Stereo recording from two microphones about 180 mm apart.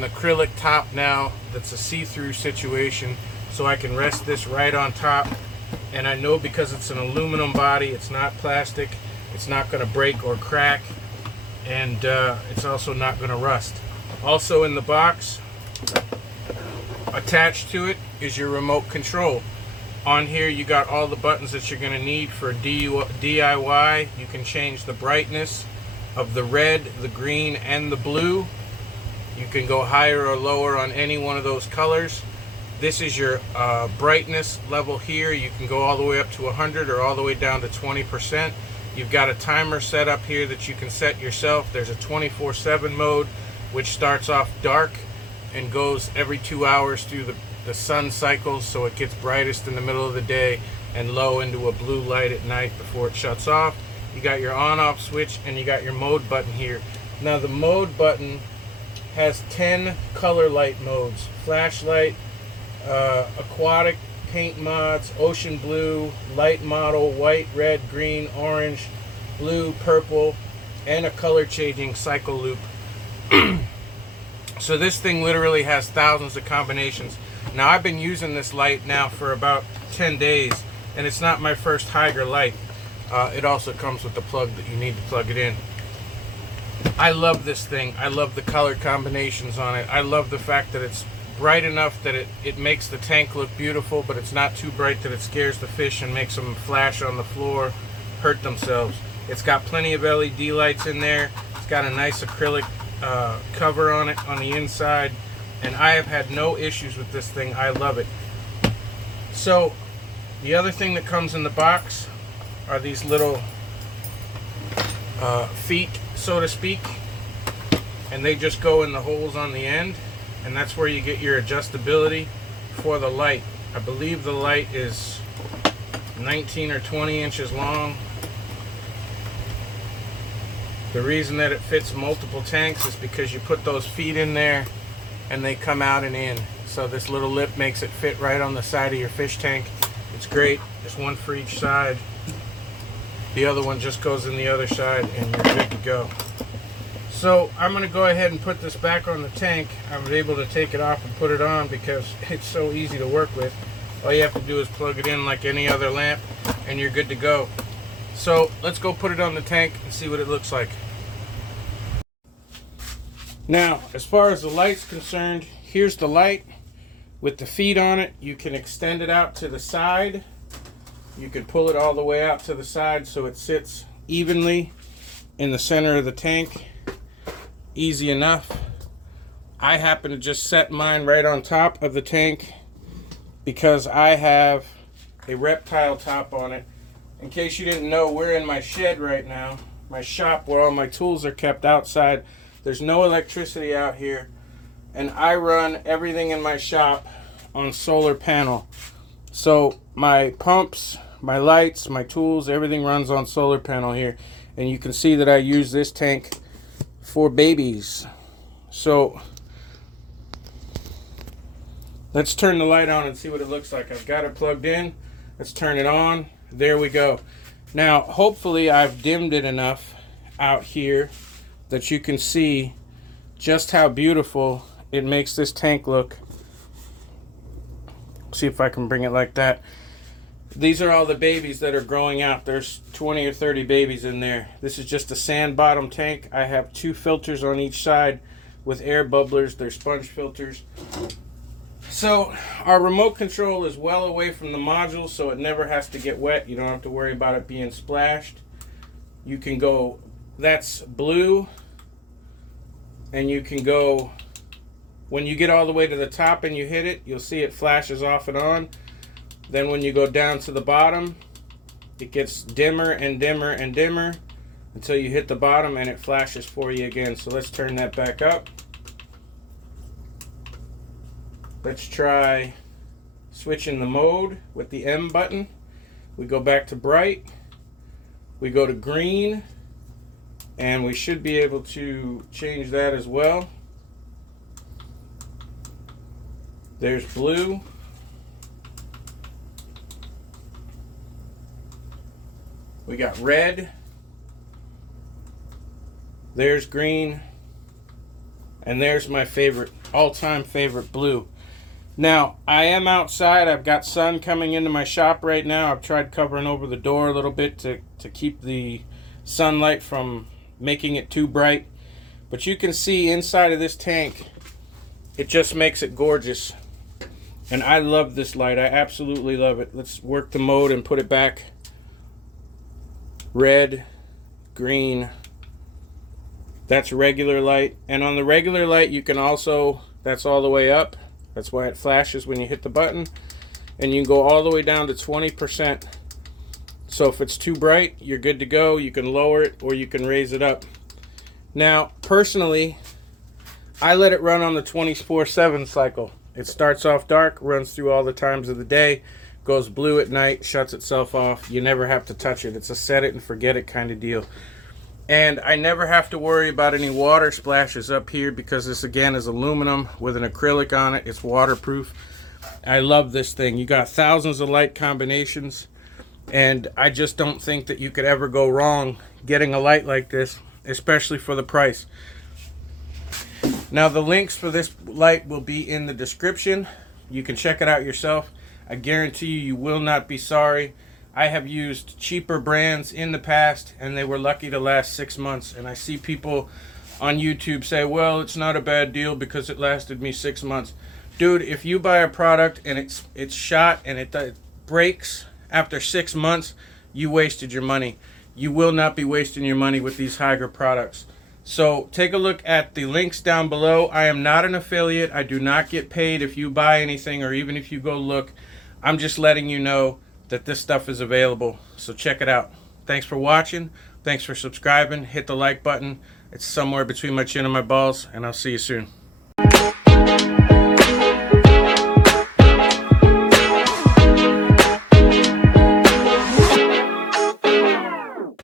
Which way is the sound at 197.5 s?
50° left (ahead or behind).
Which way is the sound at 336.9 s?
25° left (ahead or behind).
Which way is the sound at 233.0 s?
35° left (ahead or behind).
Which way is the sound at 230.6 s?
50° left (ahead or behind).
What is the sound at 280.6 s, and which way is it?
Speech, 50° left (ahead or behind).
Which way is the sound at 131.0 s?
5° right (ahead or behind).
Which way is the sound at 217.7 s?
50° left (ahead or behind).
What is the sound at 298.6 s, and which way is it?
Speech, 50° left (ahead or behind).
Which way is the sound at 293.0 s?
55° left (ahead or behind).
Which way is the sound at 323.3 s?
25° left (ahead or behind).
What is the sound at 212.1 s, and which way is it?
Speech, 30° left (ahead or behind).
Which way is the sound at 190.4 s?
50° left (ahead or behind).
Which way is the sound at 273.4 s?
55° left (ahead or behind).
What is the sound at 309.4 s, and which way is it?
Speech, 30° left (ahead or behind).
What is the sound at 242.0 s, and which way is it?
Speech, 55° left (ahead or behind).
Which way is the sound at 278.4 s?
50° left (ahead or behind).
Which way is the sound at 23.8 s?
10° left (ahead or behind).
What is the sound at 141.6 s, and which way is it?
Speech, centre (ahead or behind).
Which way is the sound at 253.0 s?
55° left (ahead or behind).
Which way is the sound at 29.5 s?
10° left (ahead or behind).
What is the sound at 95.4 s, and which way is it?
Speech, 5° left (ahead or behind).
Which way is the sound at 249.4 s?
60° left (ahead or behind).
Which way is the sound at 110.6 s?
10° left (ahead or behind).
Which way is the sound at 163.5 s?
45° left (ahead or behind).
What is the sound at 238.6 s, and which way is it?
Speech, 40° left (ahead or behind).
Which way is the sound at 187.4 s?
25° left (ahead or behind).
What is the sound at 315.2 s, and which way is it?
Speech, 10° left (ahead or behind).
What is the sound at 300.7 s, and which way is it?
Speech, 25° left (ahead or behind).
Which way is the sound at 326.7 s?
40° left (ahead or behind).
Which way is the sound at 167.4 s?
45° left (ahead or behind).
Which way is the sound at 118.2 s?
5° right (ahead or behind).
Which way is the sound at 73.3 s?
10° left (ahead or behind).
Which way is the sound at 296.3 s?
50° left (ahead or behind).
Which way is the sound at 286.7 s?
55° left (ahead or behind).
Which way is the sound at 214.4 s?
60° left (ahead or behind).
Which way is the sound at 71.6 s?
10° left (ahead or behind).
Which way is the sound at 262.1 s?
50° left (ahead or behind).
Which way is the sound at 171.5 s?
35° left (ahead or behind).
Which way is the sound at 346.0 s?
15° left (ahead or behind).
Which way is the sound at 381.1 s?
10° left (ahead or behind).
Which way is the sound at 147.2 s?
15° left (ahead or behind).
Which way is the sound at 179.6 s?
30° left (ahead or behind).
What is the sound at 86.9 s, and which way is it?
Speech, 5° left (ahead or behind).